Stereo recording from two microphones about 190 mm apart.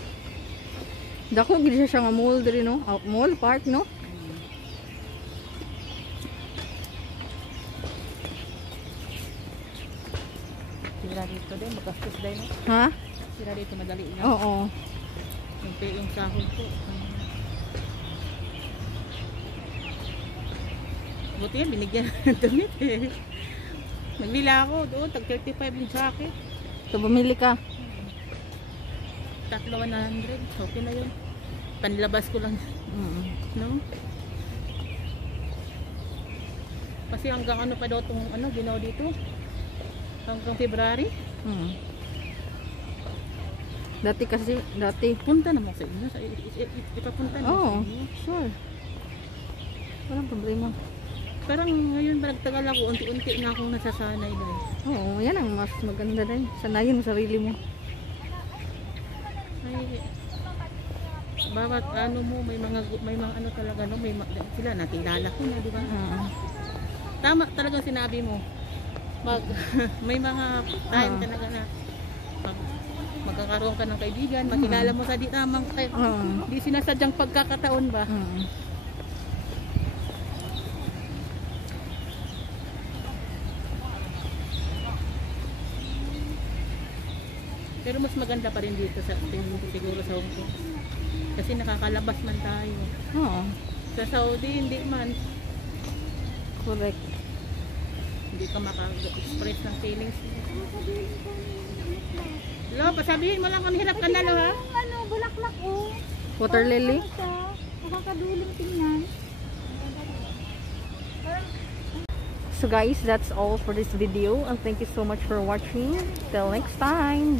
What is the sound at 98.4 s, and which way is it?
Speech, 65° left (ahead or behind).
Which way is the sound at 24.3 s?
55° left (ahead or behind).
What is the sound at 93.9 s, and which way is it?
Speech, 65° left (ahead or behind).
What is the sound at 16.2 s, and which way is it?
Speech, 65° left (ahead or behind).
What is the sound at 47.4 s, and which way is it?
Speech, 45° left (ahead or behind).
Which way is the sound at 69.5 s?
55° left (ahead or behind).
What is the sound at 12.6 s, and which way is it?
Speech, 40° left (ahead or behind).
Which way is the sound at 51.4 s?
60° left (ahead or behind).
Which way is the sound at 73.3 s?
65° left (ahead or behind).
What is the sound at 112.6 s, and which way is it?
Speech, 5° right (ahead or behind).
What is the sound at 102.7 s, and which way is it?
Speech, 65° left (ahead or behind).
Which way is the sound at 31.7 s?
65° left (ahead or behind).